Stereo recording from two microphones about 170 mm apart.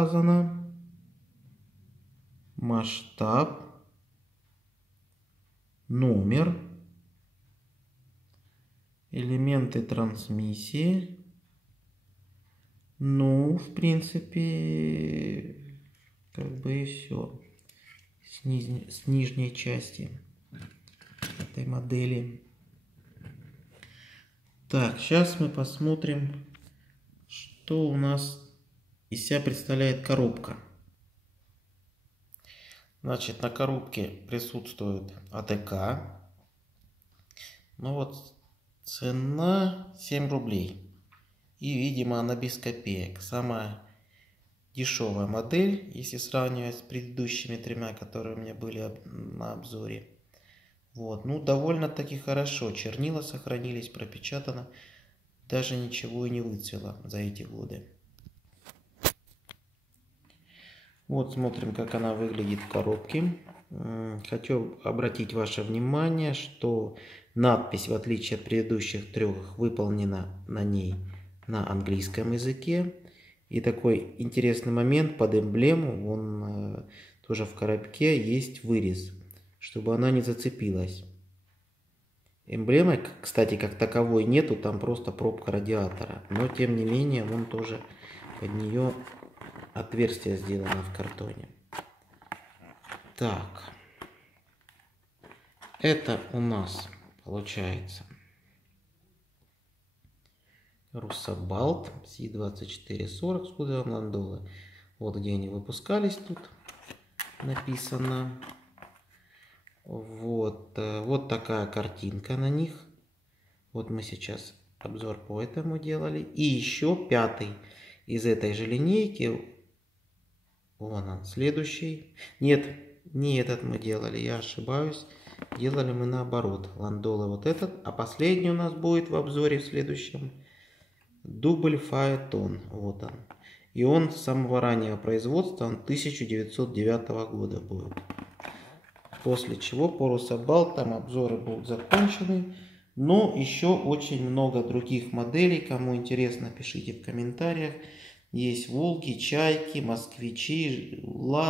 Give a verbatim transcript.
сказано. Масштаб, номер, элементы трансмиссии. Ну, в принципе, как бы и все с, низ... с нижней части этой модели. Так, сейчас мы посмотрим, что у нас из себя представляет коробка. Значит, на коробке присутствует а тэ ка. Ну вот, цена семь рублей. И, видимо, она без копеек. Самая дешевая модель, если сравнивать с предыдущими тремя, которые у меня были на обзоре. Вот, ну, довольно-таки хорошо. Чернила сохранились, пропечатано. Даже ничего и не выцвело за эти годы. Вот смотрим, как она выглядит в коробке. Хочу обратить ваше внимание, что надпись, в отличие от предыдущих трех, выполнена на ней на английском языке. И такой интересный момент: под эмблему, он тоже в коробке есть вырез, чтобы она не зацепилась. Эмблемы, кстати, как таковой нету, там просто пробка радиатора. Но тем не менее, он тоже под нее отверстие сделано в картоне. Так, это у нас получается Русабалт си двадцать четыре сорок Скудер Ландолы. Вот где они выпускались, тут написано. Вот, вот такая картинка на них. Вот мы сейчас обзор по этому делали. И еще пятый из этой же линейки. Вон он, следующий. Нет, не этот мы делали, я ошибаюсь. Делали мы наоборот. Ландолы вот этот. А последний у нас будет в обзоре в следующем. Дубль Фаэтон. Вот он. И он с самого раннего производства, он тысяча девятьсот девятого года будет. После чего по Русабалтам обзоры будут закончены. Но еще очень много других моделей. Кому интересно, пишите в комментариях. Есть Волги, Чайки, Москвичи, Ла.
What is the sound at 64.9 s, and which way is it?
Speech, centre (ahead or behind).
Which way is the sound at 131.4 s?
Centre (ahead or behind).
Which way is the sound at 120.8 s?
Centre (ahead or behind).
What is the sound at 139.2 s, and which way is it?
Speech, centre (ahead or behind).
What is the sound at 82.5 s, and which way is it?
Speech, 10° right (ahead or behind).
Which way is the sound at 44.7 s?
5° left (ahead or behind).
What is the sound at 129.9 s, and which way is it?
Speech, 5° right (ahead or behind).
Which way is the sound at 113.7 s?
Centre (ahead or behind).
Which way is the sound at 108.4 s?
35° left (ahead or behind).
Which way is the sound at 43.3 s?
Centre (ahead or behind).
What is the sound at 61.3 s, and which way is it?
Speech, centre (ahead or behind).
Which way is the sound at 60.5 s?
Centre (ahead or behind).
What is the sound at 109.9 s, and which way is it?
Mantra, centre (ahead or behind).